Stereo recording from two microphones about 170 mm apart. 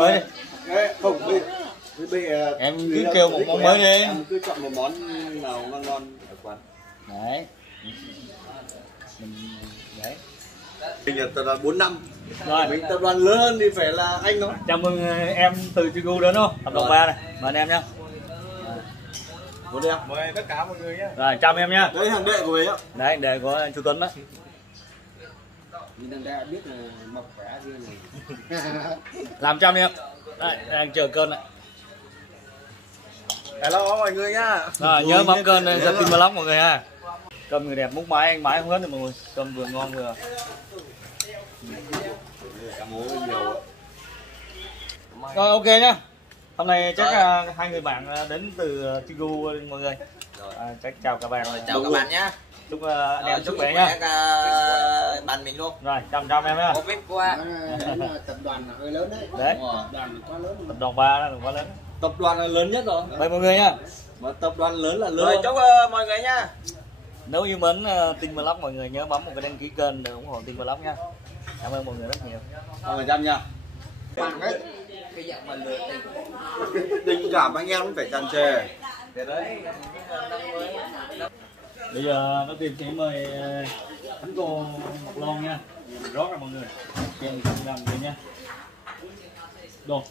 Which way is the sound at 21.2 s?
15° left (ahead or behind).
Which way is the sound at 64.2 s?
25° right (ahead or behind).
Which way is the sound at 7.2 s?
30° left (ahead or behind).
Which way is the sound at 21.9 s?
25° right (ahead or behind).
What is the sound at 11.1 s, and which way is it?
Speech, 20° right (ahead or behind).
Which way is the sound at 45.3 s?
20° left (ahead or behind).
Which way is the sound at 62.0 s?
25° right (ahead or behind).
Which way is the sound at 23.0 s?
15° left (ahead or behind).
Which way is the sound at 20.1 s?
10° right (ahead or behind).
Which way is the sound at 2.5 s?
25° left (ahead or behind).